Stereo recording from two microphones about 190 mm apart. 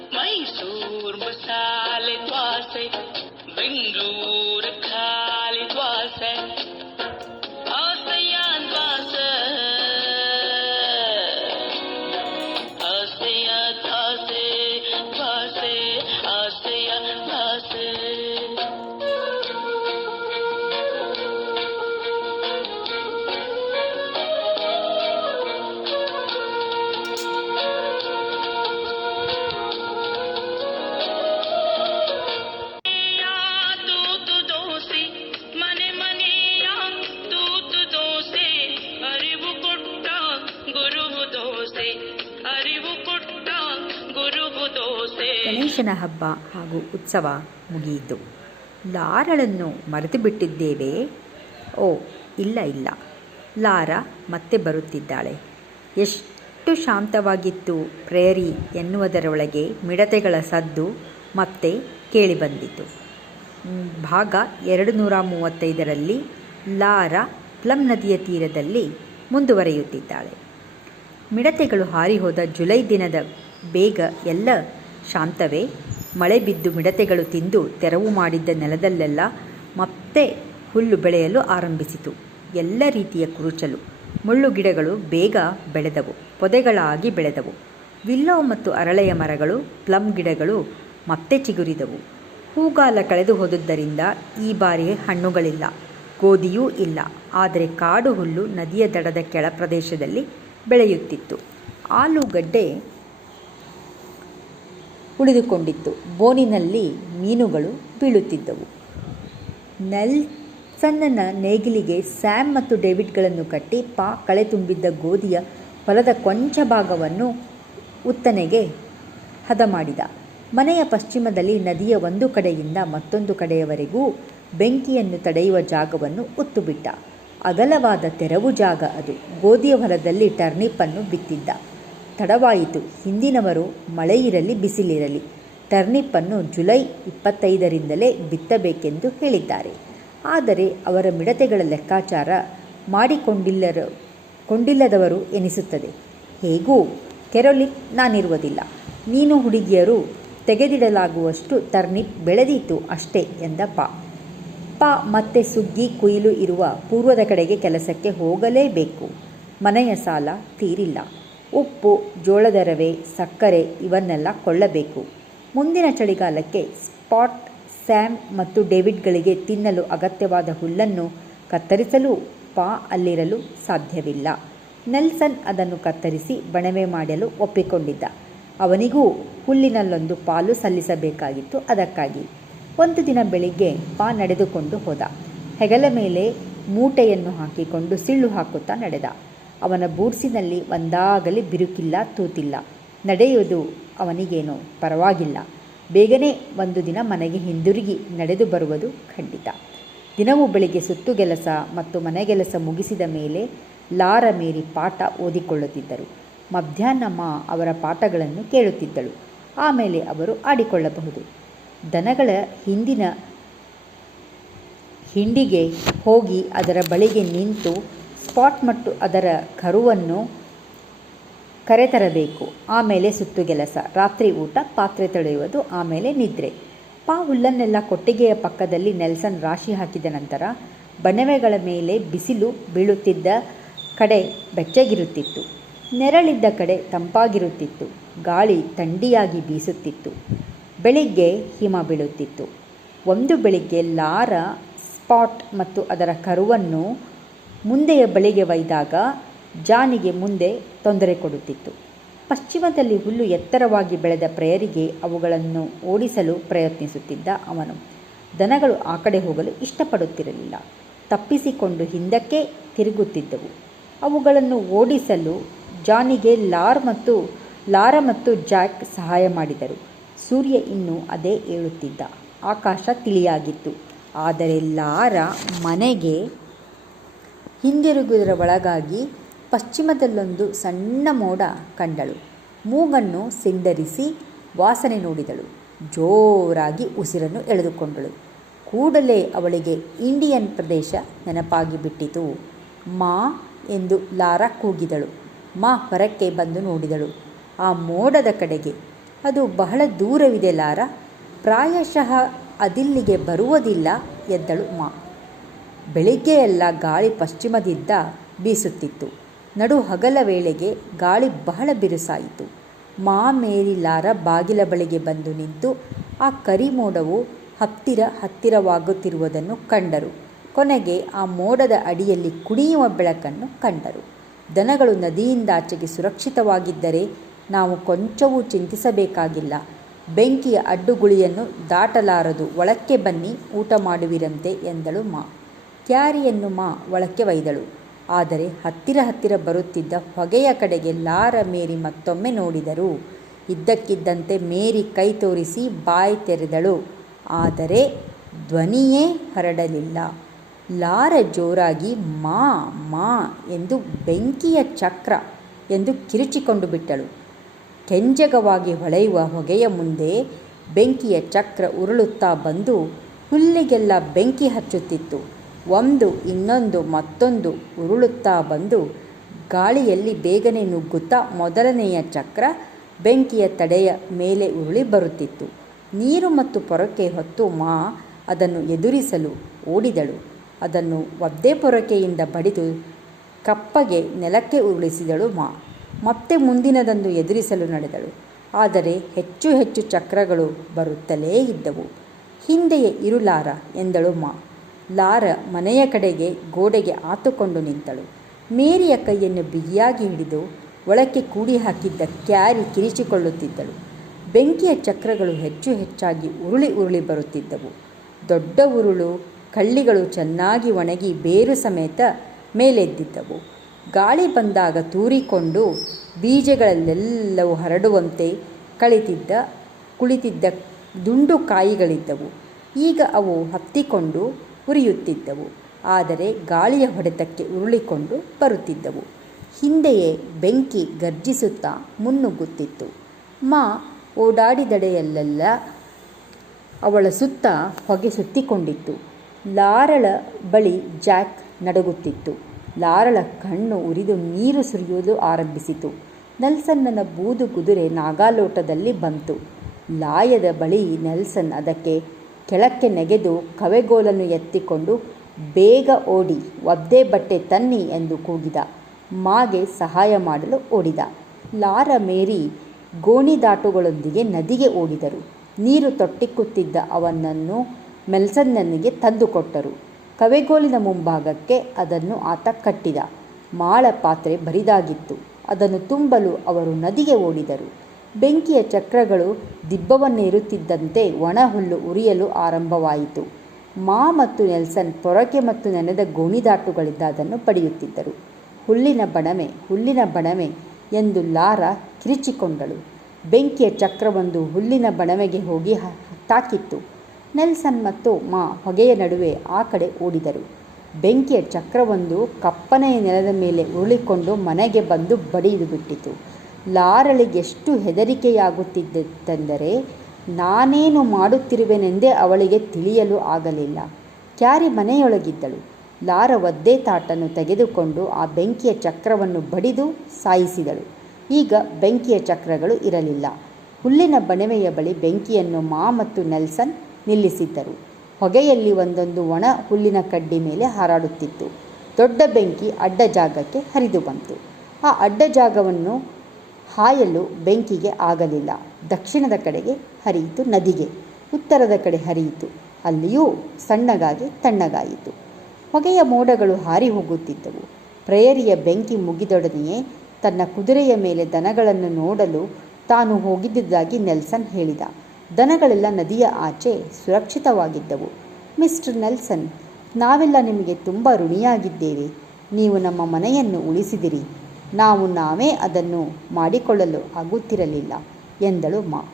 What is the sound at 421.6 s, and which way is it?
A woman's voice, 20° right (ahead or behind).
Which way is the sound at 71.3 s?
10° right (ahead or behind).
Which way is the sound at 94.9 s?
55° right (ahead or behind).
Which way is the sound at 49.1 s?
10° right (ahead or behind).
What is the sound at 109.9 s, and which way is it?
A woman's voice, 15° right (ahead or behind).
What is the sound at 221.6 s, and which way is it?
A woman's voice, 10° right (ahead or behind).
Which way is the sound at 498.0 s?
15° right (ahead or behind).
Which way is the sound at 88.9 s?
10° right (ahead or behind).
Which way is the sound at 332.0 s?
20° right (ahead or behind).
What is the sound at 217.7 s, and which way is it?
Speech, 25° right (ahead or behind).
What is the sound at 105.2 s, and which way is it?
A woman's voice, 10° right (ahead or behind).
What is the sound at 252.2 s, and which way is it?
A woman's voice, 10° right (ahead or behind).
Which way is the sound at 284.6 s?
15° right (ahead or behind).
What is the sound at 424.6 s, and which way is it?
A woman's voice, 20° right (ahead or behind).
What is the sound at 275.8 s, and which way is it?
A woman's voice, 25° right (ahead or behind).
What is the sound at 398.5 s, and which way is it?
A woman's voice, 20° right (ahead or behind).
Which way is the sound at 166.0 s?
10° right (ahead or behind).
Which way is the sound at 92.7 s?
10° right (ahead or behind).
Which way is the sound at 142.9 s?
10° right (ahead or behind).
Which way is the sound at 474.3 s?
15° right (ahead or behind).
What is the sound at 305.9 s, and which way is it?
A woman's voice, 15° right (ahead or behind).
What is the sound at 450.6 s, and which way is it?
Speech, 15° right (ahead or behind).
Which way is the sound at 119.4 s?
10° right (ahead or behind).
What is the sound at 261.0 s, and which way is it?
Speech, 10° right (ahead or behind).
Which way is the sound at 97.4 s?
10° right (ahead or behind).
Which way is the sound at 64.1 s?
10° right (ahead or behind).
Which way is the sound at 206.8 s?
5° right (ahead or behind).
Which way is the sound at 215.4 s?
10° right (ahead or behind).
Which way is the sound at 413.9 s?
20° right (ahead or behind).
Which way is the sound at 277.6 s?
20° right (ahead or behind).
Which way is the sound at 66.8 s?
10° right (ahead or behind).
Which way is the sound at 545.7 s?
15° right (ahead or behind).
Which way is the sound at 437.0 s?
20° right (ahead or behind).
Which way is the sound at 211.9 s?
5° right (ahead or behind).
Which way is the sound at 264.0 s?
5° right (ahead or behind).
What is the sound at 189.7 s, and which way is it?
A woman's voice, 5° right (ahead or behind).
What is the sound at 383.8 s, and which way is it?
A woman's voice, 20° right (ahead or behind).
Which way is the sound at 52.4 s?
10° right (ahead or behind).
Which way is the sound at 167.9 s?
10° right (ahead or behind).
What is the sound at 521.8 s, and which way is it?
A woman's voice, 15° right (ahead or behind).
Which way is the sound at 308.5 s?
15° right (ahead or behind).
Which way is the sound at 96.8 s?
55° right (ahead or behind).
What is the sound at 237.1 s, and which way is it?
A woman's voice, 10° right (ahead or behind).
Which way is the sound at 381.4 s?
20° right (ahead or behind).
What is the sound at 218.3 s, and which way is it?
A woman's voice, 5° right (ahead or behind).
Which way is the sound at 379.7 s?
20° right (ahead or behind).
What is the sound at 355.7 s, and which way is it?
A woman's voice, 20° right (ahead or behind).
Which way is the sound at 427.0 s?
20° right (ahead or behind).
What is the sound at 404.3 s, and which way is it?
A woman's voice, 20° right (ahead or behind).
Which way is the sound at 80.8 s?
10° right (ahead or behind).